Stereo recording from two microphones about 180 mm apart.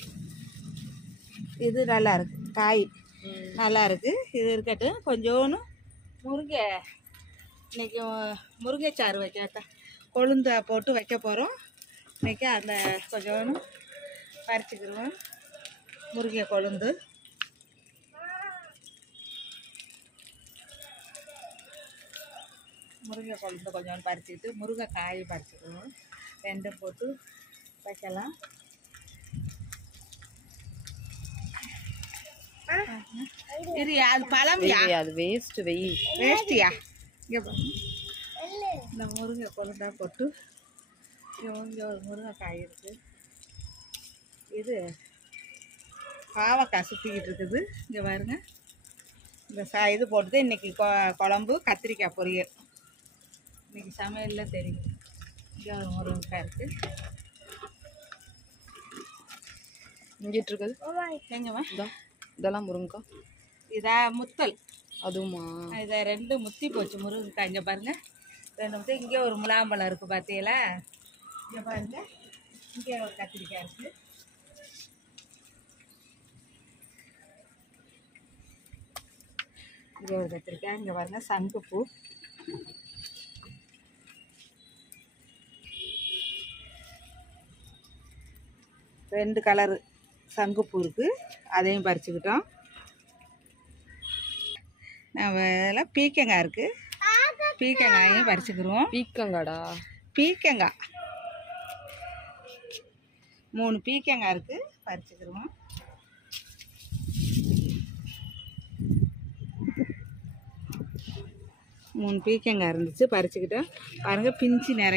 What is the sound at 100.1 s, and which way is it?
Speech, 65° right (ahead or behind).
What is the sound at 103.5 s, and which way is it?
Speech, 55° right (ahead or behind).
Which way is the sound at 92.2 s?
15° right (ahead or behind).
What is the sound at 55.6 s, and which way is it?
Speech, 50° right (ahead or behind).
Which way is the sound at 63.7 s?
65° right (ahead or behind).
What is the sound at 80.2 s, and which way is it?
Speech, 40° left (ahead or behind).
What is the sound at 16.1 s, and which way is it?
Speech, 45° right (ahead or behind).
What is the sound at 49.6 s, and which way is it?
Speech, 65° right (ahead or behind).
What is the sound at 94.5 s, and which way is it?
A woman's voice, 55° right (ahead or behind).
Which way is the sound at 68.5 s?
55° right (ahead or behind).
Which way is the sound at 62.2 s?
Centre (ahead or behind).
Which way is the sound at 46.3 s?
50° right (ahead or behind).